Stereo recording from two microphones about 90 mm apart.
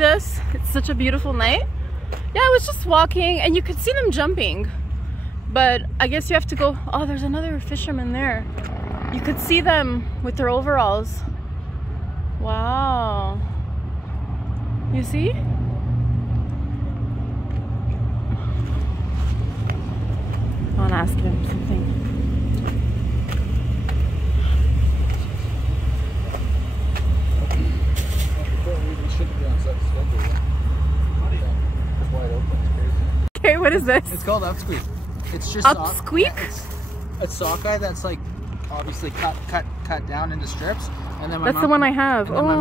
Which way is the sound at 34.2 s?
40° left (ahead or behind).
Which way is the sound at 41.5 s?
20° left (ahead or behind).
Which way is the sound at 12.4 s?
30° left (ahead or behind).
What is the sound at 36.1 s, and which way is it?
Speech, 15° left (ahead or behind).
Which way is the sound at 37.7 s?
40° left (ahead or behind).